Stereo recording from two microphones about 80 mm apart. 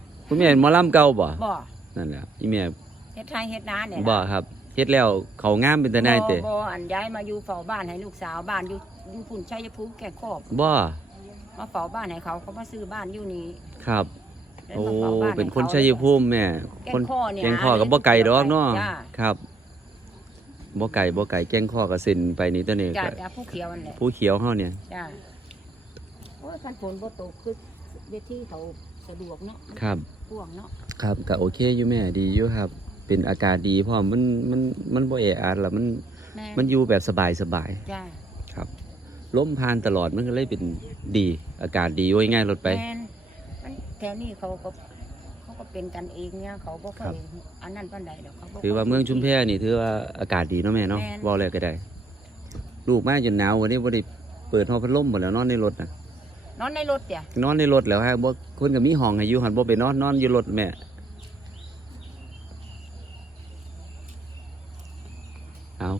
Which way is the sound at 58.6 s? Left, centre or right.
Right.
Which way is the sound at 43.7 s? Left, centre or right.
Centre.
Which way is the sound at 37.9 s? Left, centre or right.
Centre.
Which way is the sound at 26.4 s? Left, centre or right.
Left.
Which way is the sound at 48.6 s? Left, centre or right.
Right.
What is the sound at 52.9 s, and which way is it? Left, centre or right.
Speech, right.